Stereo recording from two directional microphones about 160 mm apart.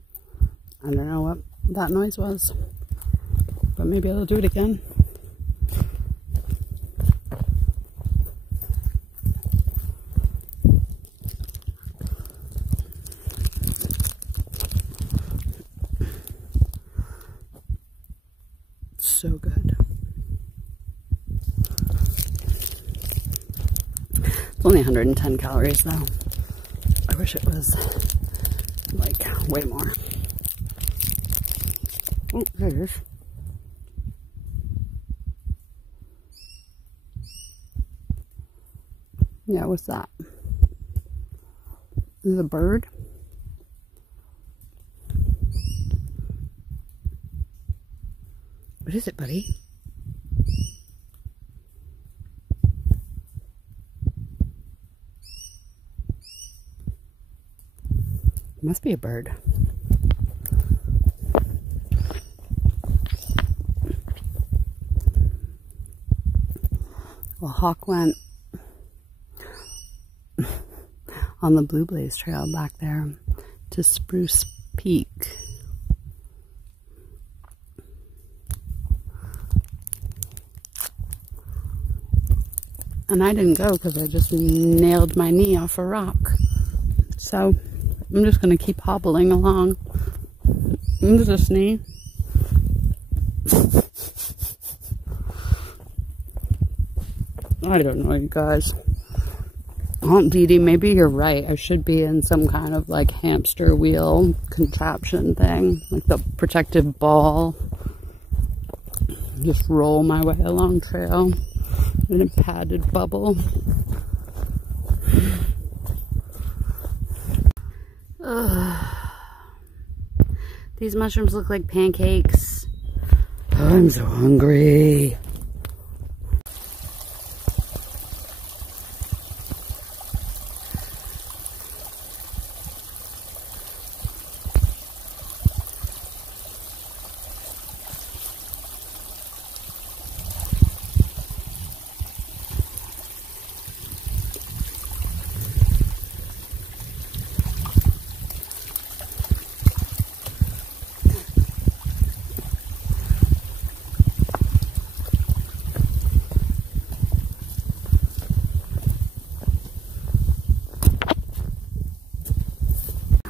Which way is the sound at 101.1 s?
30° left (ahead or behind).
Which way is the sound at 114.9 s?
Centre (ahead or behind).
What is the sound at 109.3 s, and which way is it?
Speech, 25° left (ahead or behind).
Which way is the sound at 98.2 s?
20° left (ahead or behind).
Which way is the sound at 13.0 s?
15° left (ahead or behind).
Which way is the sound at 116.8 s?
Centre (ahead or behind).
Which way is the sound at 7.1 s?
Centre (ahead or behind).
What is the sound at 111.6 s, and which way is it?
Speech, 40° left (ahead or behind).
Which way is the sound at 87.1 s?
15° left (ahead or behind).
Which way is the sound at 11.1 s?
50° left (ahead or behind).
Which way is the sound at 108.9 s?
35° left (ahead or behind).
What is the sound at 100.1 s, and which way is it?
Speech, 15° left (ahead or behind).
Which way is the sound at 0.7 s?
25° left (ahead or behind).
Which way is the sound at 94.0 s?
Centre (ahead or behind).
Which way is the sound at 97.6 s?
40° left (ahead or behind).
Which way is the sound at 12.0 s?
30° left (ahead or behind).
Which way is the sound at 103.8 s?
25° left (ahead or behind).